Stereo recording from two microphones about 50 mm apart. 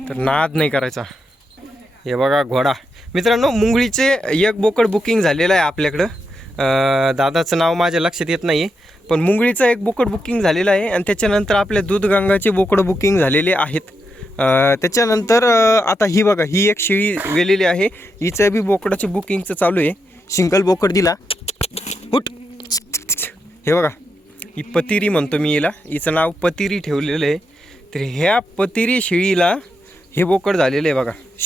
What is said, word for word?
तर नाद नाही करायचा. हे बघा घोडा. मित्रांनो मुंगळीचे एक बोकड बुकिंग झालेलं आहे आपल्याकडं. दादाचं नाव माझ्या लक्षात येत नाही, पण मुंगळीचं एक बोकड बुकिंग झालेलं आहे. आणि त्याच्यानंतर आपल्या दूधगंगाचे बोकडं बुकिंग झालेले आहेत. त्याच्यानंतर आता ही बघा, ही एक शेळी वेलेली आहे. हिचं बी बोकडाची बुकिंगचं चालू आहे. सिंगल बोकड दिला हुट. हे बघा, ही पतिरी म्हणतो मी हिला, हिचं नाव पतिरी ठेवलेलं आहे. तर ह्या पतिरी शेळीला हे बोकड झालेलं आहे बघा.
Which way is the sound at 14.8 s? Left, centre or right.
Left.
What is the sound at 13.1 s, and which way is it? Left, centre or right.
Speech, left.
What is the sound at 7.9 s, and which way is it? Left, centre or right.
Speech, centre.